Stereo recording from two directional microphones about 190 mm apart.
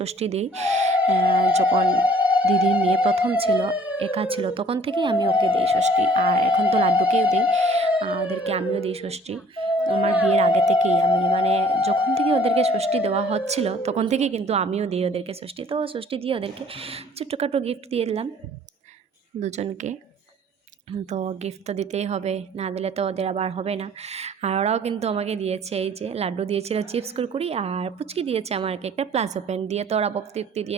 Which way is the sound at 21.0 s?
35° right (ahead or behind).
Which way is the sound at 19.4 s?
35° right (ahead or behind).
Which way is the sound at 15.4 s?
30° right (ahead or behind).